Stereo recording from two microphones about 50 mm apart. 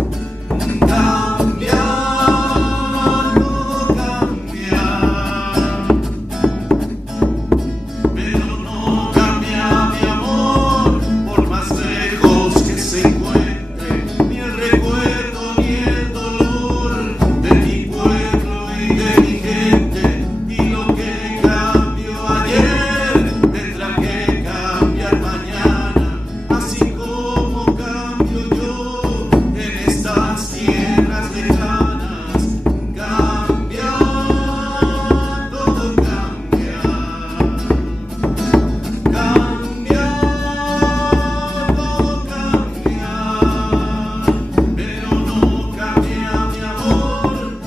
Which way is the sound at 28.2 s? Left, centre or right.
Centre.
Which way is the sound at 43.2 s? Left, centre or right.
Centre.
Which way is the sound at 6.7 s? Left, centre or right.
Centre.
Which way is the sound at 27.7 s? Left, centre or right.
Centre.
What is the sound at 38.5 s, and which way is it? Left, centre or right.
Music, centre.